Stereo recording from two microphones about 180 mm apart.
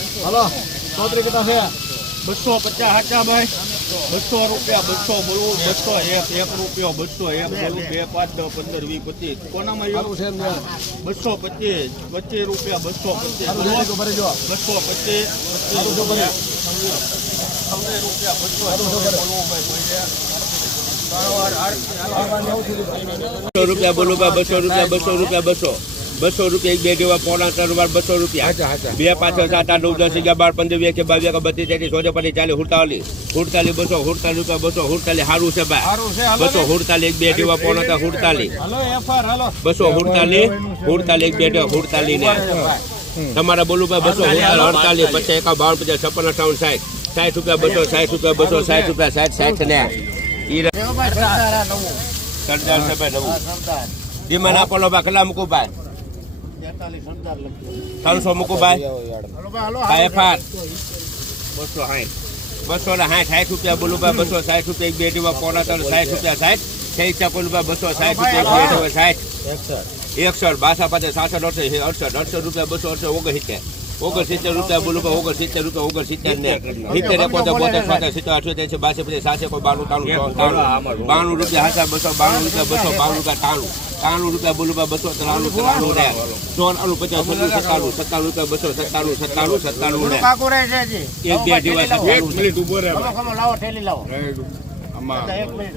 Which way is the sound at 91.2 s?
30° right (ahead or behind).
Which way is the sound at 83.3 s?
25° right (ahead or behind).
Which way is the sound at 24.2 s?
40° right (ahead or behind).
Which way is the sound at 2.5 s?
45° right (ahead or behind).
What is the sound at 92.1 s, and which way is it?
Speech, 45° right (ahead or behind).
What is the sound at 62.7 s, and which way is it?
Speech, 25° right (ahead or behind).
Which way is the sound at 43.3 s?
35° right (ahead or behind).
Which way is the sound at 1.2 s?
30° left (ahead or behind).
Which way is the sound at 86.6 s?
30° right (ahead or behind).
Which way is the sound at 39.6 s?
35° right (ahead or behind).